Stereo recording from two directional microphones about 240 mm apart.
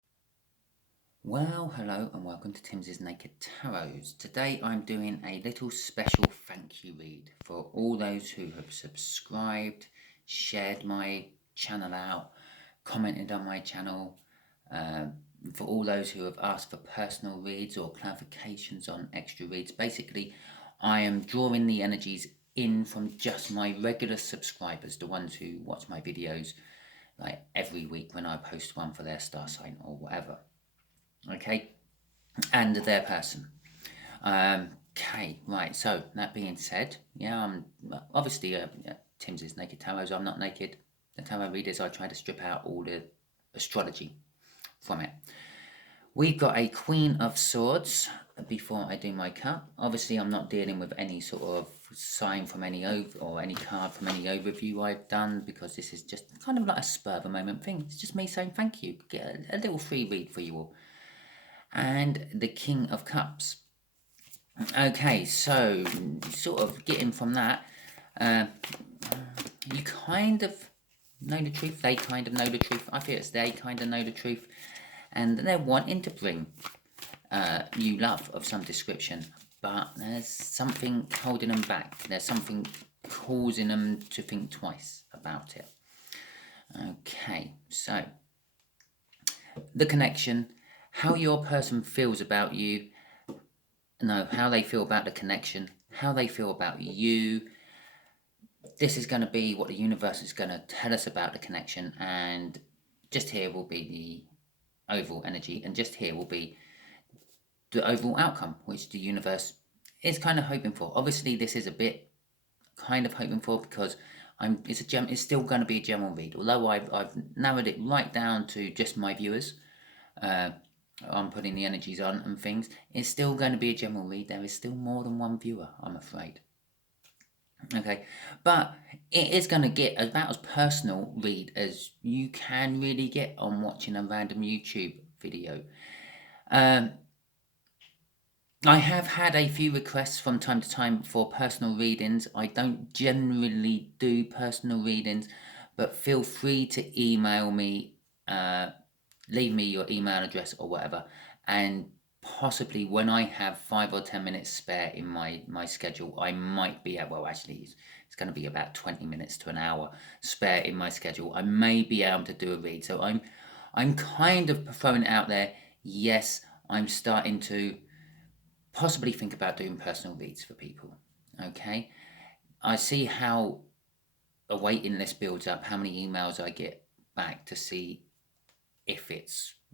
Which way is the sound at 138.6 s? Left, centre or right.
Right.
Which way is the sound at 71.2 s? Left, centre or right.
Right.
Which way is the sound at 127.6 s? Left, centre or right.
Right.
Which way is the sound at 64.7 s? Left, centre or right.
Right.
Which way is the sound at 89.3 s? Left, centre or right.
Right.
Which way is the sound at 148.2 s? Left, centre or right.
Right.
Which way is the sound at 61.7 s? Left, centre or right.
Right.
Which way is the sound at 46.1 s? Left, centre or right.
Right.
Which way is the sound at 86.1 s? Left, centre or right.
Right.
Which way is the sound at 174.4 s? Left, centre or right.
Right.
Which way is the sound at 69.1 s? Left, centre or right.
Right.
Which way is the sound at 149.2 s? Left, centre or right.
Right.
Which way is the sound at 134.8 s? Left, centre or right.
Right.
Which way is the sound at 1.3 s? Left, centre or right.
Right.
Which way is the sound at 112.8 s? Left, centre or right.
Right.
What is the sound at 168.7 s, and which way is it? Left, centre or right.
Speech, right.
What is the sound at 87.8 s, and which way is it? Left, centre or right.
Speech, right.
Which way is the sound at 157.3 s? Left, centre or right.
Right.